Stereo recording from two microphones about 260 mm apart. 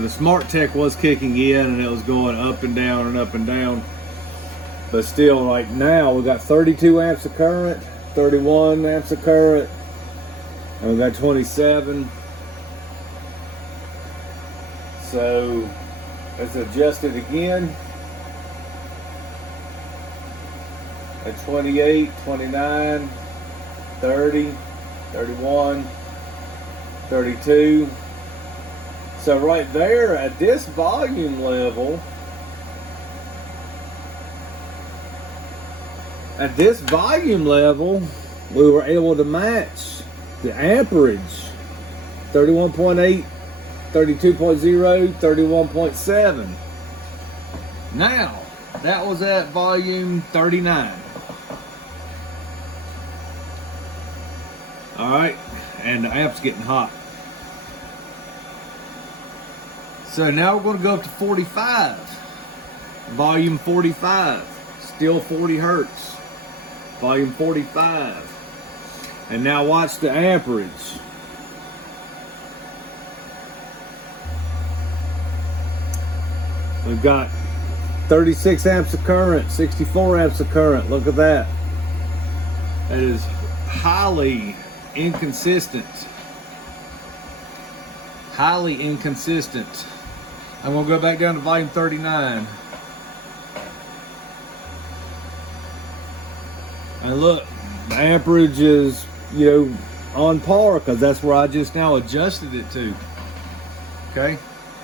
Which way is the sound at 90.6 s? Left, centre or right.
Right.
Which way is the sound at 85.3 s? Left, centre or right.
Right.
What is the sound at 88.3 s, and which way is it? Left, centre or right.
Speech, centre.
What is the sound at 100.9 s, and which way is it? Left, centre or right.
Speech, right.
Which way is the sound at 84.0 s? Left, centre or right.
Right.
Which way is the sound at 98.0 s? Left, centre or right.
Right.